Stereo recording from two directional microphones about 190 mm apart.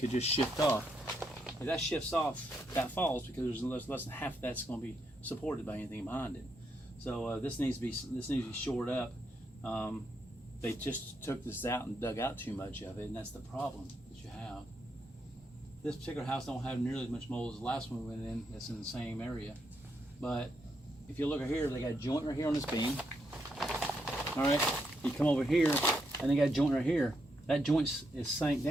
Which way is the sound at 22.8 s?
5° right (ahead or behind).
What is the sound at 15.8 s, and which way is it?
Speech, 5° left (ahead or behind).